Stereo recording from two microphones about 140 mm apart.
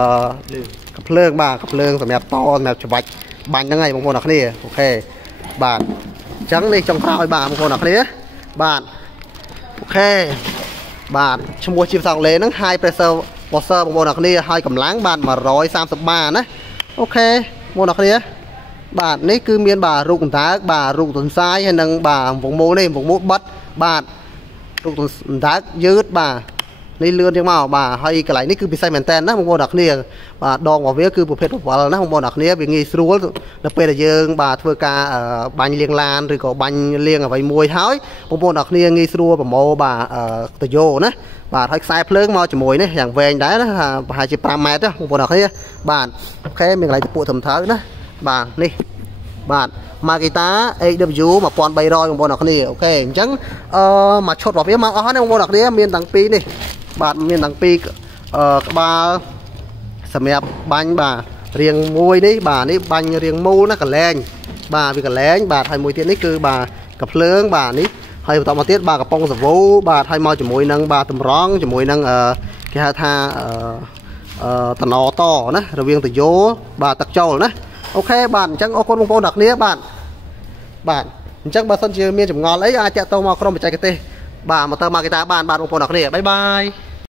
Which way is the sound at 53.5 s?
20° right (ahead or behind).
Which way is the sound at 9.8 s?
5° right (ahead or behind).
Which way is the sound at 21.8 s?
Centre (ahead or behind).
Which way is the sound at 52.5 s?
35° right (ahead or behind).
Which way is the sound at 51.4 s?
15° left (ahead or behind).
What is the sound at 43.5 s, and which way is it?
Speech, 5° right (ahead or behind).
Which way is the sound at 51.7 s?
10° right (ahead or behind).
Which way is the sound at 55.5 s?
20° right (ahead or behind).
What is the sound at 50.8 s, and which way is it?
Speech, 10° right (ahead or behind).